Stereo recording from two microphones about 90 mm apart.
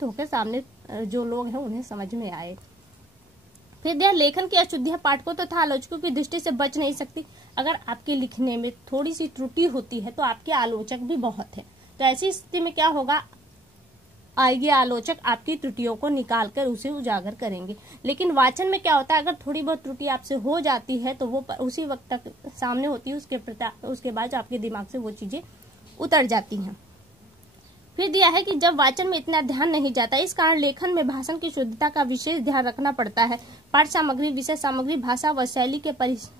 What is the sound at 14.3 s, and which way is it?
A woman's voice, 35° right (ahead or behind).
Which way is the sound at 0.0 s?
35° right (ahead or behind).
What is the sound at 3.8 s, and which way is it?
Speech, 45° right (ahead or behind).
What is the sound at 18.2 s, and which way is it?
A woman's voice, 30° right (ahead or behind).